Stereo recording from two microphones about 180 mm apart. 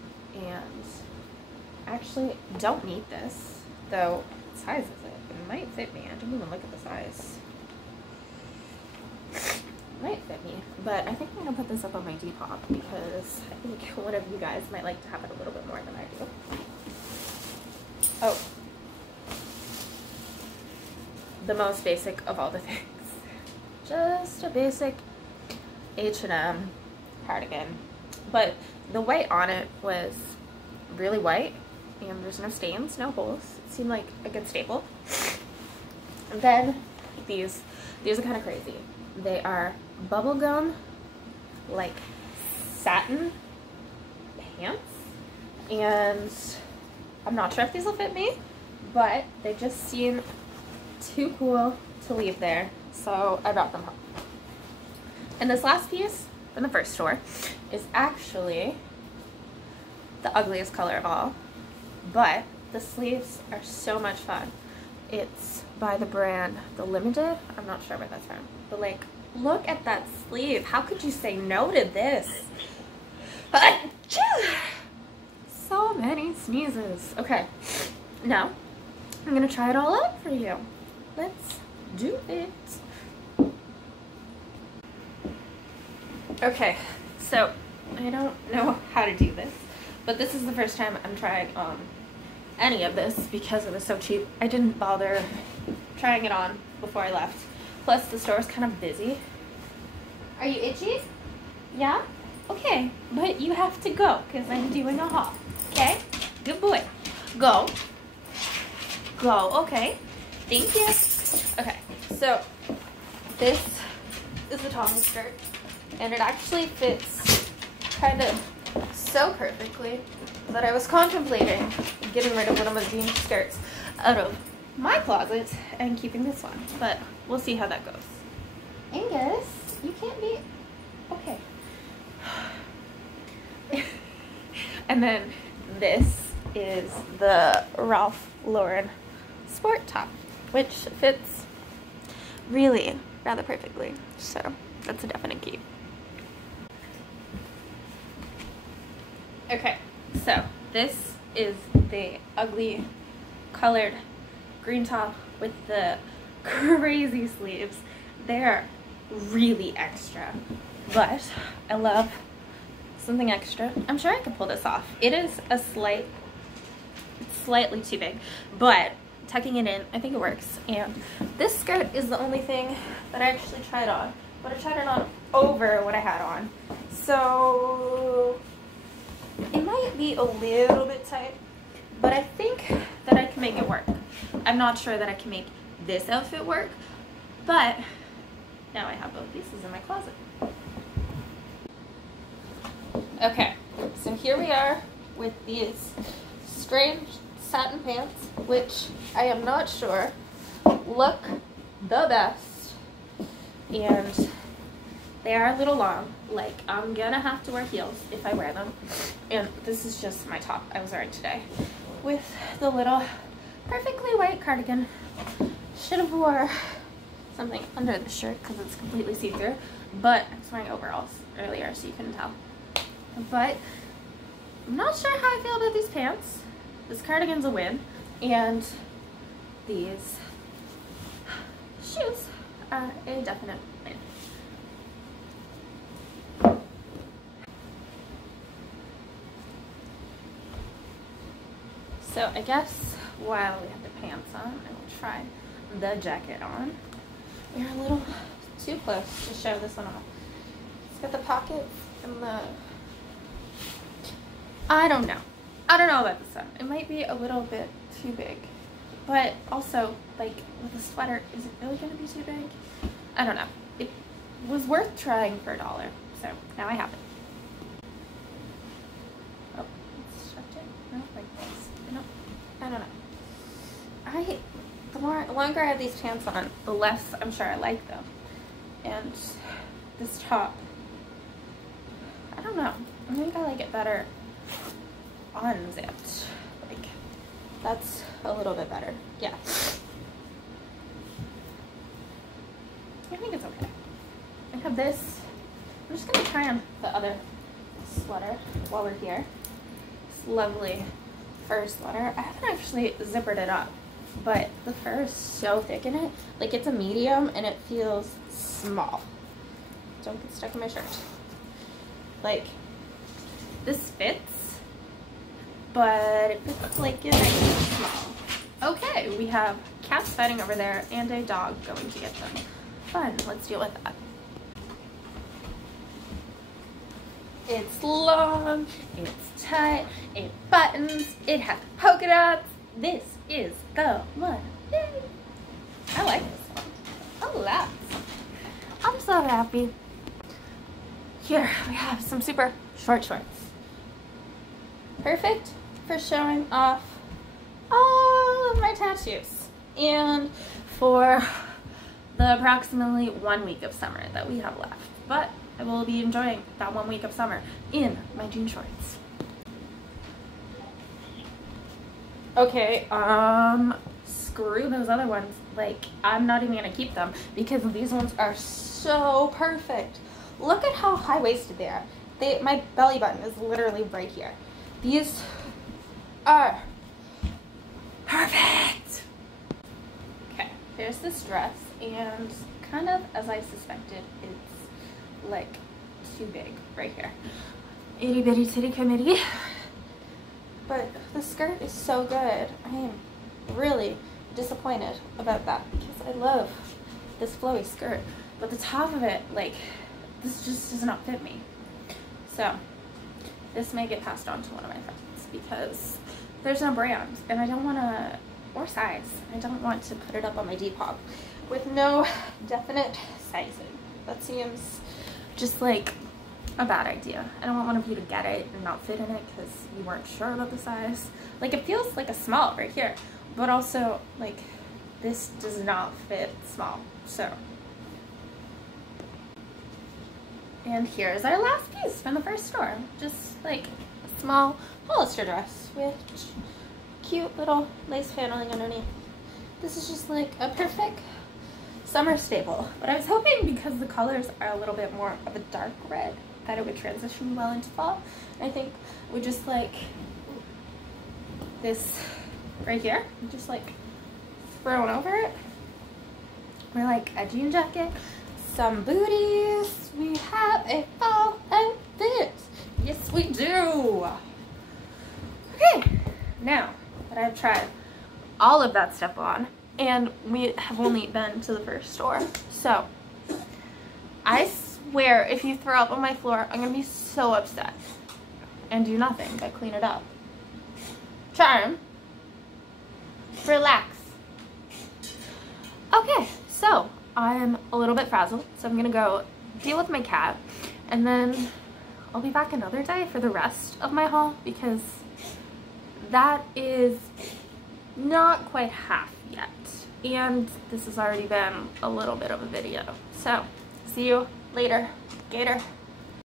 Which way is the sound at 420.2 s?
15° right (ahead or behind).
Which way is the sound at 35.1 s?
Centre (ahead or behind).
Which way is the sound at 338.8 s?
10° right (ahead or behind).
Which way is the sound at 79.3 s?
5° right (ahead or behind).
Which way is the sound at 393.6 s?
Centre (ahead or behind).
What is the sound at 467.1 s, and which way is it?
A woman's voice, 10° right (ahead or behind).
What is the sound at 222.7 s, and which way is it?
Finger snapping, 10° right (ahead or behind).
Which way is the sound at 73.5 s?
5° right (ahead or behind).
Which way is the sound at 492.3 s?
10° right (ahead or behind).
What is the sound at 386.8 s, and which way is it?
A woman's voice, 10° right (ahead or behind).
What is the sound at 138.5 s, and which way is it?
A woman's voice, centre (ahead or behind).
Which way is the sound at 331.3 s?
5° right (ahead or behind).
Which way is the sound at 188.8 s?
5° right (ahead or behind).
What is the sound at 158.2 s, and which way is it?
A woman's voice, 5° right (ahead or behind).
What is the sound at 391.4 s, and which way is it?
A woman's voice, centre (ahead or behind).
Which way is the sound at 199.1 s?
Centre (ahead or behind).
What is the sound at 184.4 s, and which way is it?
A woman's voice, 5° right (ahead or behind).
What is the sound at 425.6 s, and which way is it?
A woman's voice, 15° right (ahead or behind).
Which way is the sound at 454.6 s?
5° right (ahead or behind).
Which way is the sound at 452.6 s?
15° right (ahead or behind).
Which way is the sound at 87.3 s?
5° right (ahead or behind).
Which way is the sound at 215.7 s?
Centre (ahead or behind).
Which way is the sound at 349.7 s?
5° right (ahead or behind).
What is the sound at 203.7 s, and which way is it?
A woman's voice, 5° right (ahead or behind).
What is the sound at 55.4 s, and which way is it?
A woman's voice, centre (ahead or behind).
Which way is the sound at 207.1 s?
5° right (ahead or behind).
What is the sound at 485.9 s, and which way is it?
A woman's voice, 10° right (ahead or behind).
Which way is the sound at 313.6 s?
5° right (ahead or behind).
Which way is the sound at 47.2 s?
Centre (ahead or behind).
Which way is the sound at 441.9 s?
10° right (ahead or behind).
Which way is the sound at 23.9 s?
Centre (ahead or behind).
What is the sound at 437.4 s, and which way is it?
A woman's voice, 5° right (ahead or behind).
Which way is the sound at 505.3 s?
10° right (ahead or behind).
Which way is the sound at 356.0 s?
10° right (ahead or behind).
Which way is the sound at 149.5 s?
5° right (ahead or behind).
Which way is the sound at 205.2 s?
5° right (ahead or behind).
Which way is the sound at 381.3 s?
10° right (ahead or behind).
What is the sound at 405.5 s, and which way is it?
A woman's voice, 15° right (ahead or behind).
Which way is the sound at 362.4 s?
10° right (ahead or behind).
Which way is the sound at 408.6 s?
5° right (ahead or behind).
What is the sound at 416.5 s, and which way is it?
A woman's voice, 15° right (ahead or behind).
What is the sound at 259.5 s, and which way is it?
A woman's voice, 5° right (ahead or behind).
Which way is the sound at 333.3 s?
5° right (ahead or behind).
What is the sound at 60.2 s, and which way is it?
A woman's voice, 5° right (ahead or behind).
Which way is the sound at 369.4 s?
5° left (ahead or behind).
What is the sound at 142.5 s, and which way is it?
A woman's voice, centre (ahead or behind).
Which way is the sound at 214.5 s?
5° right (ahead or behind).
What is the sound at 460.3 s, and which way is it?
Child singing, centre (ahead or behind).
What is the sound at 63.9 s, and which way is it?
A woman's voice, centre (ahead or behind).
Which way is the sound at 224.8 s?
5° right (ahead or behind).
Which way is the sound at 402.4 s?
5° right (ahead or behind).